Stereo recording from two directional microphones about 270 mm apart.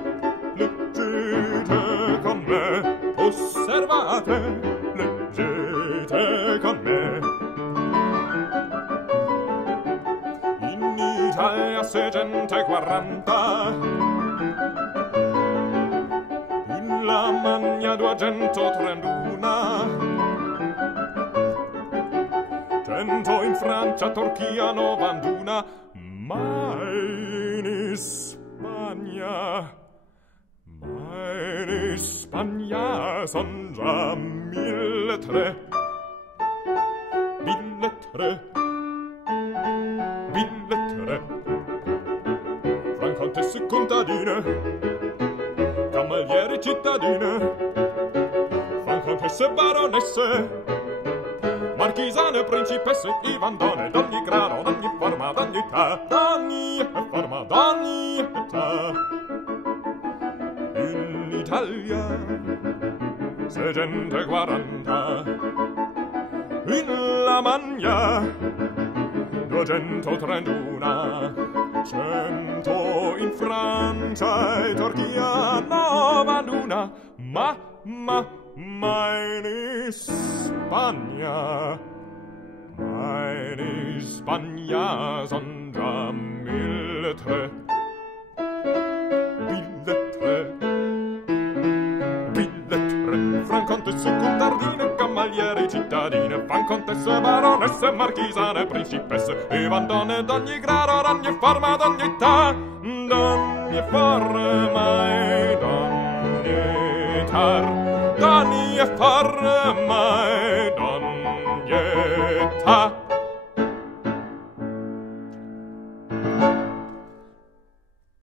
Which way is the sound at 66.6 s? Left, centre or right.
Centre.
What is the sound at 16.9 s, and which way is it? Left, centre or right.
Music, centre.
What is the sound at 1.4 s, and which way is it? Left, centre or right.
Music, centre.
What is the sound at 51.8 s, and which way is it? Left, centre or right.
Music, centre.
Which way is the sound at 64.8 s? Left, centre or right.
Centre.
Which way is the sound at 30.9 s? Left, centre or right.
Centre.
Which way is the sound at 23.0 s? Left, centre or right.
Centre.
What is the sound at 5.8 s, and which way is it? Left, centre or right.
Music, centre.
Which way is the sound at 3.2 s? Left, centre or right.
Right.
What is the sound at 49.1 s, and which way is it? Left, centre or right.
Music, right.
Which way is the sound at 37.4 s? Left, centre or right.
Right.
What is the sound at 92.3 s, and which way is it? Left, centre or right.
Music, centre.